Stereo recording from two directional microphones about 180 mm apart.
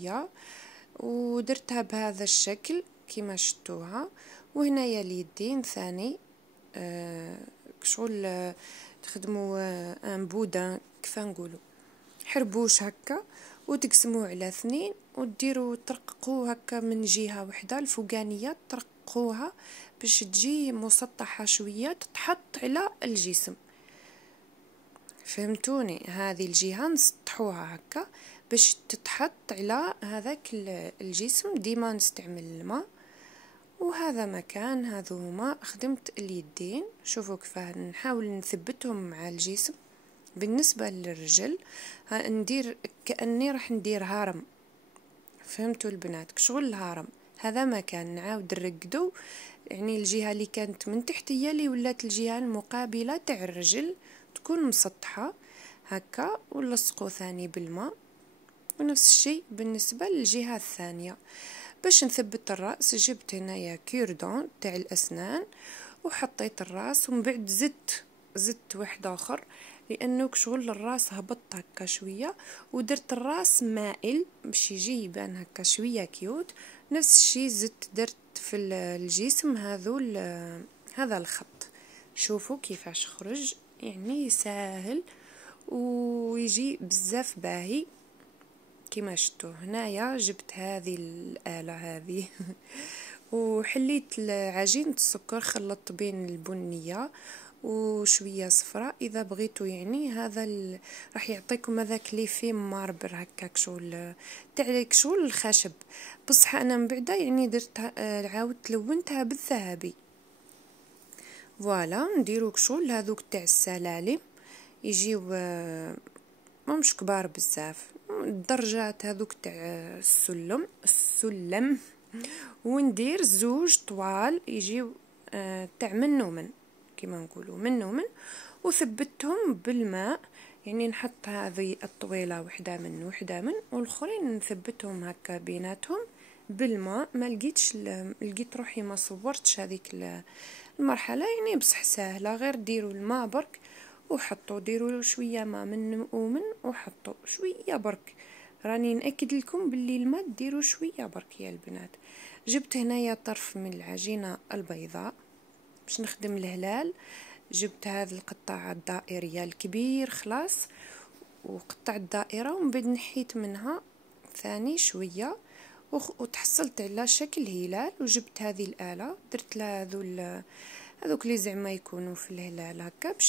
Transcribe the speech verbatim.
ودرتها بهذا الشكل كما شفتوها. وهنايا اليدين ثاني شغل تخدموا ان بودان كيف نقولوا حربوش هكا، وتقسموه على اثنين وديروا ترققوه هكا من جهه وحده الفوقانيه، ترققوها باش تجي مسطحه شويه تتحط على الجسم. فهمتوني؟ هذه الجهه نسطحوها هكا باش تتحط على هذاك الجسم. ديما نستعمل الماء. وهذا مكان هذو هما خدمت اليدين. شوفوا كيف نحاول نثبتهم مع الجسم. بالنسبه للرجل ندير كاني راح ندير هرم. فهمتوا البنات؟ شغل الهرم هذا مكان نعاود نرقدو، يعني الجهه اللي كانت من تحت هي اللي ولات الجهه المقابله تاع الرجل تكون مسطحه هكا، ونلصقو ثاني بالماء. ونفس الشيء بالنسبه للجهه الثانيه. باش نثبت الراس جبت هنايا كيردون تاع الاسنان وحطيت الراس، ومن بعد زدت زدت واحد اخر لانه كشغل الراس هبط هكا شويه، ودرت الراس مائل باش يجي يبان هكا شويه كيوت. نفس الشيء زدت درت في الجسم هذو هذا الخط. شوفوا كيفاش خرج، يعني ساهل ويجي بزاف باهي كما شفتوا. هنايا جبت هذه الآلة هذه وحليت عجينة السكر، خلطت بين البنية وشوية صفراء. إذا بغيتوا يعني هذا ال... راح يعطيكم هذاك لي في ماربر هكاك شغل تاع شغل الخشب. بصح أنا من بعدا يعني درت عاودت لونتها بالذهبي. فوالا نديرو كشغل هذوك تاع السلالم يجيو مش كبار بزاف، الدرجات هذوك تاع السلم السلم وندير زوج طوال يجيو تاع من ومن كما نقولوا من ومن، وثبتهم بالماء. يعني نحط هذه الطويله وحده من وحده من، والاخرين نثبتهم هكا بيناتهم بالماء. ما لقيتش لقيت روحي ما صورتش هذيك المرحله، يعني بصح سهله. غير ديروا الماء برك وحطوا، ديروا شويه ماء من ومن وحطوا شويه برك. راني ناكد لكم باللي الماء ديروا شويه برك يا البنات. جبت هنايا طرف من العجينه البيضاء باش نخدم الهلال. جبت هذه القطعه الدائريه الكبير خلاص، وقطعت الدائره ومن بعد نحيت منها ثاني شويه وتحصلت على شكل هلال. وجبت هذه الاله درت لها هذو هذوك اللي زعما يكونوا في الهلال هكا باش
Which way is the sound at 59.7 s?
5° left (ahead or behind).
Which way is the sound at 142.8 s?
10° right (ahead or behind).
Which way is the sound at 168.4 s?
5° left (ahead or behind).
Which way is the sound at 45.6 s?
15° right (ahead or behind).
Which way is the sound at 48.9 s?
10° right (ahead or behind).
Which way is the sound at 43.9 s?
15° right (ahead or behind).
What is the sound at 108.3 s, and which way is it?
Speech, 15° right (ahead or behind).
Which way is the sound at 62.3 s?
10° right (ahead or behind).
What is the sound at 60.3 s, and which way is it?
Speech, 10° right (ahead or behind).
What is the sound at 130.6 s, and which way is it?
A woman's voice, 10° right (ahead or behind).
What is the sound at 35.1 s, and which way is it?
Speech, 15° right (ahead or behind).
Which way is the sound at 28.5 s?
5° left (ahead or behind).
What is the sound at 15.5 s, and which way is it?
A woman's voice, 15° right (ahead or behind).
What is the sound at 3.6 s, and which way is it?
A woman's voice, 15° right (ahead or behind).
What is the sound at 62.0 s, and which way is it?
Speech, 5° left (ahead or behind).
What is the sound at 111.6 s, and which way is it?
Speech, 15° right (ahead or behind).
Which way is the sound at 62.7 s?
5° left (ahead or behind).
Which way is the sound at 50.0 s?
15° right (ahead or behind).